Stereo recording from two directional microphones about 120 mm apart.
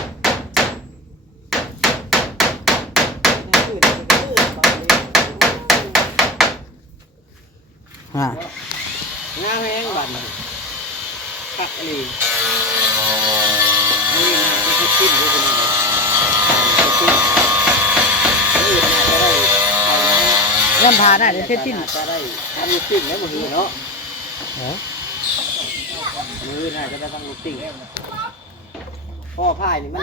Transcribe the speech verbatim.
ฮะงาแห้งบัดนี้ตักเลยนี่นะที่ขึ้นด้วยกันเลยขึ้นนี่นะจะได้เงินพาได้เดี๋ยวเช็ดชิ้นจะได้ทำลูกติ้งแล้วมือเนาะมือน่าจะได้ทำลูกติ้งพ่อพายนี่มัน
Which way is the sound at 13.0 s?
15° right (ahead or behind).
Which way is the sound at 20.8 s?
75° left (ahead or behind).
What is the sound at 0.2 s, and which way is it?
Hammer, centre (ahead or behind).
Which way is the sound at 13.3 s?
15° right (ahead or behind).